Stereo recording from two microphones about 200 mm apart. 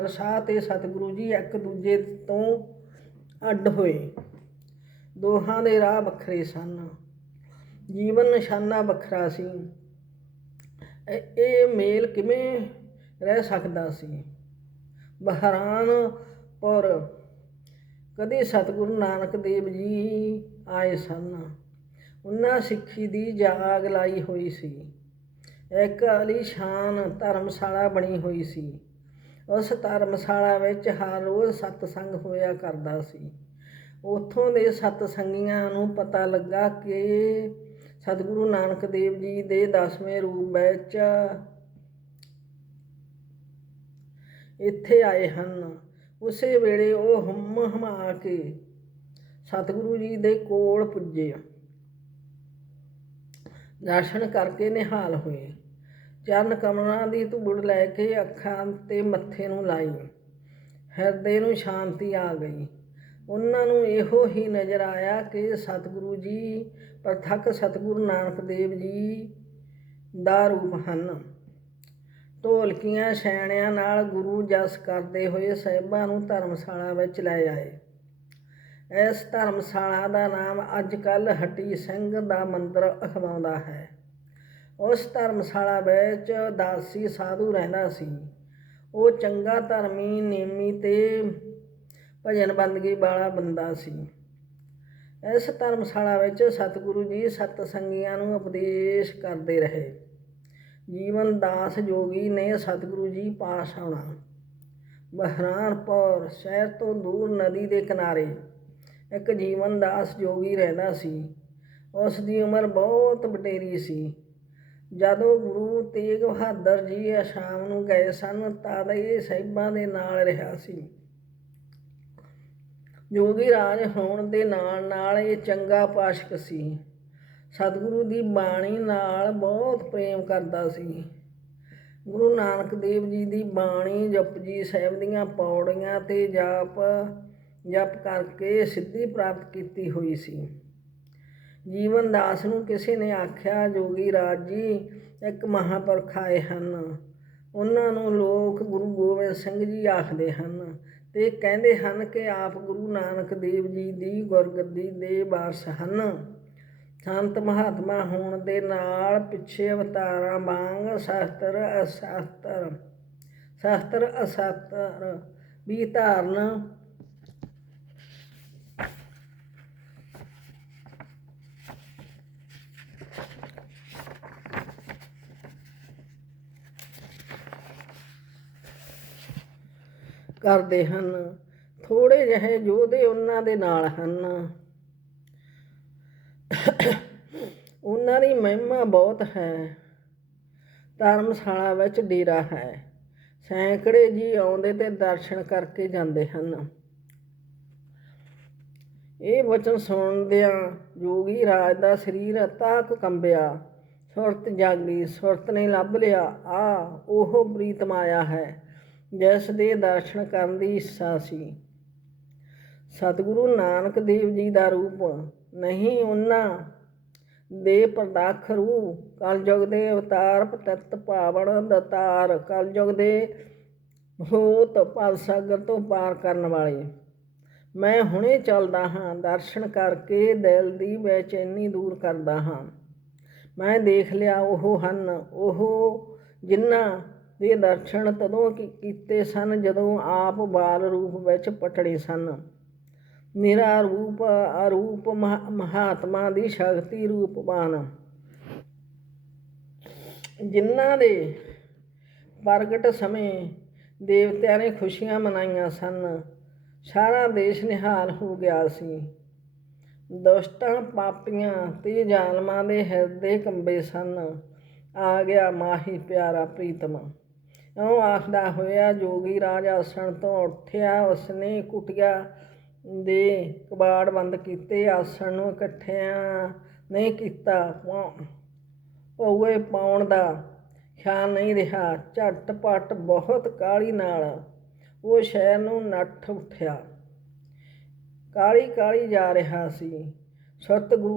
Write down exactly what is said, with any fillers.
ਸਾਹ ਤੇ ਸਤਿਗੁਰੂ ਜੀ ਇੱਕ ਦੂਜੇ ਤੋਂ ਅੱਡ ਹੋਏ। ਦੋਹਾਂ ਦੇ ਰਾਹ ਵੱਖਰੇ ਸਨ, ਜੀਵਨ ਨਿਸ਼ਾਨਾ ਵੱਖਰਾ ਸੀ। ਇਹ ਮੇਲ ਕਿਵੇਂ ਰਹਿ ਸਕਦਾ ਸੀ? ਬਹਰਾਨਪੁਰ ਕਦੇ ਸਤਿਗੁਰੂ ਨਾਨਕ ਦੇਵ ਜੀ ਆਏ ਸਨ। ਉਹਨਾਂ ਸਿੱਖੀ ਦੀ ਜਾਗ ਲਾਈ ਹੋਈ ਸੀ। ਇੱਕ ਆਲੀਸ਼ਾਨ ਧਰਮਸ਼ਾਲਾ ਬਣੀ ਹੋਈ ਸੀ। ਉਸ ਧਰਮਸ਼ਾਲਾ ਵਿੱਚ ਹਰ ਰੋਜ਼ ਸਤਸੰਗ ਹੋਇਆ ਕਰਦਾ ਸੀ। ਉੱਥੋਂ ਦੇ ਸਤਸੰਗੀਆਂ ਨੂੰ ਪਤਾ ਲੱਗਾ ਕਿ ਸਤਿਗੁਰੂ ਨਾਨਕ ਦੇਵ ਜੀ ਦੇ ਦਸਵੇਂ ਰੂਪ ਵਿੱਚ ਇੱਥੇ ਆਏ ਹਨ। ਉਸੇ ਵੇਲੇ ਉਹ ਹਮ ਹਮਾ ਕੇ ਸਤਿਗੁਰੂ ਜੀ ਦੇ ਕੋਲ ਪੁੱਜੇ। ਦਰਸ਼ਨ ਕਰਕੇ ਨਿਹਾਲ ਹੋਏ। ਚਰਨ ਕਮਲਾਂ ਦੀ ਧੂੜ ਲੈ ਕੇ ਅੱਖਾਂ ਤੇ ਮੱਥੇ ਨੂੰ ਲਾਈ। ਹਿਰਦੇ ਨੂੰ ਸ਼ਾਂਤੀ ਆ ਗਈ। ਉਹਨਾਂ ਨੂੰ ਇਹੋ ਹੀ ਨਜ਼ਰ ਆਇਆ ਕਿ ਸਤਿਗੁਰੂ ਜੀ ਪ੍ਰਤੱਖ ਸਤਿਗੁਰੂ ਨਾਨਕ ਦੇਵ ਜੀ ਦਾ ਰੂਪ ਹਨ। ਢੋਲਕੀਆਂ ਛੈਣਿਆਂ ਨਾਲ ਗੁਰੂ ਜਸ ਕਰਦੇ ਹੋਏ ਸਾਹਿਬਾਂ ਨੂੰ ਧਰਮਸ਼ਾਲਾ ਵਿੱਚ ਲੈ ਆਏ। ਇਸ ਧਰਮਸ਼ਾਲਾ ਦਾ ਨਾਮ ਅੱਜ ਕੱਲ੍ਹ ਹੱਟੀ ਸਿੰਘ ਦਾ ਮੰਦਰ ਅਖਵਾਉਂਦਾ ਹੈ। ਉਸ ਧਰਮਸ਼ਾਲਾ ਵਿੱਚ ਦਾਸੀ ਸਾਧੂ ਰਹਿੰਦਾ ਸੀ। ਉਹ ਚੰਗਾ ਧਰਮੀ, ਨੇਮੀ ਤੇ ਭਜਨ ਬੰਦਗੀ ਵਾਲਾ ਬੰਦਾ ਸੀ। ਇਸ ਧਰਮਸ਼ਾਲਾ ਵਿੱਚ ਸਤਿਗੁਰੂ ਜੀ ਸਤਸੰਗੀਆਂ ਨੂੰ ਉਪਦੇਸ਼ ਕਰਦੇ ਰਹੇ। ਜੀਵਨ ਦਾਸ ਜੋਗੀ ਨੇ ਸਤਿਗੁਰੂ ਜੀ ਪਾਸ ਆਉਣਾ। ਬਹਰਾਨਪੁਰ ਸ਼ਹਿਰ ਤੋਂ ਦੂਰ ਨਦੀ ਦੇ ਕਿਨਾਰੇ ਇੱਕ ਜੀਵਨ ਦਾਸ ਜੋਗੀ ਰਹਿੰਦਾ ਸੀ। ਉਸ ਦੀ ਉਮਰ ਬਹੁਤ ਵਡੇਰੀ ਸੀ। ਜਦੋਂ ਗੁਰੂ ਤੇਗ ਬਹਾਦਰ ਜੀ ਅਸਾਮ ਨੂੰ ਗਏ ਸਨ ਤਦ ਇਹ ਸਾਹਿਬਾਂ ਦੇ ਨਾਲ ਰਿਹਾ ਸੀ। ਜੋਗੀ ਰਾਜ ਹੋਣ ਦੇ ਨਾਲ ਨਾਲ ਇਹ ਚੰਗਾ ਪਾਸ਼ਕ ਸੀ। ਸਤਿਗੁਰੂ ਦੀ ਬਾਣੀ ਨਾਲ ਬਹੁਤ ਪ੍ਰੇਮ ਕਰਦਾ ਸੀ। ਗੁਰੂ ਨਾਨਕ ਦੇਵ ਜੀ ਦੀ ਬਾਣੀ, ਜਪਜੀ ਸਾਹਿਬ ਦੀਆਂ ਪੌੜੀਆਂ ਤੇ ਜਾਪ ਜਪ ਕਰਕੇ ਸਿੱਧੀ ਪ੍ਰਾਪਤ ਕੀਤੀ ਹੋਈ ਸੀ। ਜੀਵਨ ਦਾਸ ਨੂੰ ਕਿਸੇ ਨੇ ਆਖਿਆ, ਜੋਗੀ ਰਾਜ ਜੀ ਇੱਕ ਮਹਾਂਪੁਰਖ ਆਏ ਹਨ। ਉਹਨਾਂ ਨੂੰ ਲੋਕ ਗੁਰੂ ਗੋਬਿੰਦ ਸਿੰਘ ਜੀ ਆਖਦੇ ਹਨ ਅਤੇ ਕਹਿੰਦੇ ਹਨ ਕਿ ਆਪ ਗੁਰੂ ਨਾਨਕ ਦੇਵ ਜੀ ਦੀ ਗੁਰਗੱਦੀ ਦੇ ਵਾਰਸ ਹਨ। ਸੰਤ ਮਹਾਤਮਾ ਹੋਣ ਦੇ ਨਾਲ ਪਿੱਛੇ ਅਵਤਾਰਾਂ ਵਾਂਗ ਸ਼ਸਤਰ ਅਸ਼ਸਤਰ ਸ਼ਸਤਰ ਅਸ਼ਸਤਰ ਵੀ ਧਾਰਨ ਕਰਦੇ ਹਨ। ਥੋੜ੍ਹੇ ਜਿਹੇ ਯੋਧੇ ਉਹਨਾਂ ਦੇ ਨਾਲ ਹਨ। ਉਹਨਾਂ ਦੀ ਮਹਿਮਾ ਬਹੁਤ ਹੈ। ਧਰਮਸ਼ਾਲਾ ਵਿੱਚ ਡੇਰਾ ਹੈ। ਸੈਂਕੜੇ ਜੀ ਆਉਂਦੇ ਤੇ ਦਰਸ਼ਨ ਕਰਕੇ ਜਾਂਦੇ ਹਨ। ਇਹ ਵਚਨ ਸੁਣਦਿਆਂ ਜੋਗੀ ਰਾਜ ਦਾ ਸਰੀਰ ਅਤਾਕ ਕੰਬਿਆ। ਸੁਰਤ ਜਾਗੀ। ਸੁਰਤ ਨੇ ਲੱਭ ਲਿਆ, ਆ ਉਹ ਪ੍ਰੀਤਮ ਆਇਆ ਹੈ ਜਿਸ ਦੇ ਦਰਸ਼ਨ ਕਰਨ ਦੀ ਇੱਛਾ ਸੀ। ਸਤਿਗੁਰੂ ਨਾਨਕ ਦੇਵ ਜੀ ਦਾ ਰੂਪ ਨਹੀਂ, ਉਹਨਾਂ ਦੇ ਪ੍ਰਤੱਖ ਰੂਪ ਕਲਯੁਗ ਦੇ ਅਵਤਾਰ, ਪਤਿਤ ਪਾਵਨ ਦਾਤਾਰ, ਕਲਯੁਗ ਦੇ ਭੂਤ ਭਵਸਾਗਰ ਤੋਂ ਪਾਰ ਕਰਨ ਵਾਲੇ। ਮੈਂ ਹੁਣੇ ਚੱਲਦਾ ਹਾਂ, ਦਰਸ਼ਨ ਕਰਕੇ ਦਿਲ ਦੀ ਬੇਚੈਨੀ ਦੂਰ ਕਰਦਾ ਹਾਂ। ਮੈਂ ਦੇਖ ਲਿਆ, ਉਹ ਹਨ ਉਹ ਜਿਨ੍ਹਾਂ ਦੇ ਦਰਸ਼ਨ ਤਦੋਂ ਕੀਤੇ ਸਨ ਜਦੋਂ ਆਪ ਬਾਲ ਰੂਪ ਵਿੱਚ ਪਟੜੇ ਸਨ। ਮੇਰਾ ਰੂਪ ਅਰੂਪ ਮਹਾਤਮਾ ਦੀ ਸ਼ਕਤੀ ਰੂਪਵਾਨ, ਜਿਨ੍ਹਾਂ ਦੇ ਪ੍ਰਗਟ ਸਮੇਂ ਦੇਵਤਿਆਂ ਨੇ ਖੁਸ਼ੀਆਂ ਮਨਾਈਆਂ ਸਨ। ਸਾਰਾ ਦੇਸ਼ ਨਿਹਾਲ ਹੋ ਗਿਆ ਸੀ। ਦੁਸ਼ਟਾਂ, ਪਾਪੀਆਂ ਤੇ ਜ਼ਾਲਮਾਂ ਦੇ ਹਿਰਦੇ ਕੰਬੇ ਸਨ। ਆ ਗਿਆ ਮਾਹੀ ਪਿਆਰਾ ਪ੍ਰੀਤਮ। ਇਉਂ ਆਖਦਾ ਹੋਇਆ ਜੋਗੀ ਰਾਜ ਆਸਣ ਤੋਂ ਉੱਠਿਆ। ਉਸਨੇ ਕੁਟੀਆ ਦੇ ਕਬਾੜ ਬੰਦ ਕੀਤੇ। ਆਸਣ ਨੂੰ ਇਕੱਠਿਆਂ ਨਹੀਂ ਕੀਤਾ। ਭਊਏ ਪਾਉਣ ਦਾ ਖਿਆਲ ਨਹੀਂ ਰਿਹਾ। ਝਟਪਟ ਬਹੁਤ ਕਾਹਲੀ ਨਾਲ ਉਹ ਸ਼ਹਿਰ ਨੂੰ ਨੱਠ ਉੱਠਿਆ। ਕਾਹਲੀ ਕਾਹਲੀ ਜਾ ਰਿਹਾ ਸੀ। ਸਤਿਗੁਰੂ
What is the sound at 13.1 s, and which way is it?
A man's voice, 50° left (ahead or behind).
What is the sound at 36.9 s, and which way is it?
Music, 50° left (ahead or behind).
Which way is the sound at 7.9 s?
50° left (ahead or behind).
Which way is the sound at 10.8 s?
45° left (ahead or behind).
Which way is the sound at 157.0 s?
45° left (ahead or behind).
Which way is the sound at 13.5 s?
50° left (ahead or behind).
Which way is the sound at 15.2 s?
50° left (ahead or behind).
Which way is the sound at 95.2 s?
45° left (ahead or behind).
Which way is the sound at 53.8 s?
50° left (ahead or behind).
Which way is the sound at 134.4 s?
45° left (ahead or behind).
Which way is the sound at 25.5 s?
45° left (ahead or behind).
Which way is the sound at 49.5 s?
50° left (ahead or behind).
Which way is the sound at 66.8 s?
45° left (ahead or behind).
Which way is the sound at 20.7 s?
50° left (ahead or behind).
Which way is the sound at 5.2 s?
50° left (ahead or behind).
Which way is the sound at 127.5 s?
45° left (ahead or behind).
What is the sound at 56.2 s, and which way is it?
Speech, 45° left (ahead or behind).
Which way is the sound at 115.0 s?
45° left (ahead or behind).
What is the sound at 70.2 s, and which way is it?
Speech, 50° left (ahead or behind).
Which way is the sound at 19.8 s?
20° left (ahead or behind).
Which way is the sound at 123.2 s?
45° left (ahead or behind).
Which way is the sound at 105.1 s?
45° left (ahead or behind).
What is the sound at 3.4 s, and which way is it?
Speech, 60° left (ahead or behind).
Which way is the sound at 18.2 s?
50° left (ahead or behind).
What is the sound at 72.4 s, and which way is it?
Speech, 45° left (ahead or behind).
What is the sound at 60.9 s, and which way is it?
Speech, 50° left (ahead or behind).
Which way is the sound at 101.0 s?
50° left (ahead or behind).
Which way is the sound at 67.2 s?
45° left (ahead or behind).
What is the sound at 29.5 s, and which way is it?
Speech, 50° left (ahead or behind).